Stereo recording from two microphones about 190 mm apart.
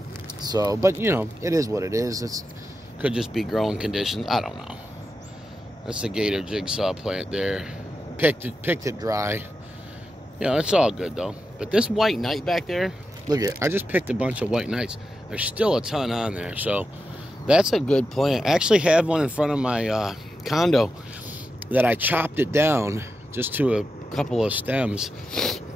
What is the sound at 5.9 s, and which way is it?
Speech, 5° right (ahead or behind).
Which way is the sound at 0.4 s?
20° right (ahead or behind).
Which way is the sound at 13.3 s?
20° right (ahead or behind).